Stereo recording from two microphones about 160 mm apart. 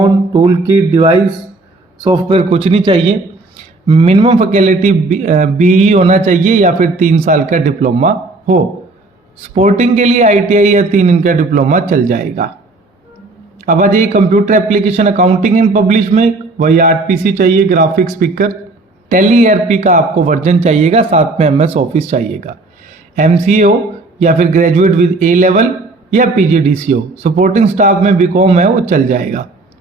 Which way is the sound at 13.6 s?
55° right (ahead or behind).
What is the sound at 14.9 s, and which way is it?
A man's voice, 50° right (ahead or behind).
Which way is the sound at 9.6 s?
45° right (ahead or behind).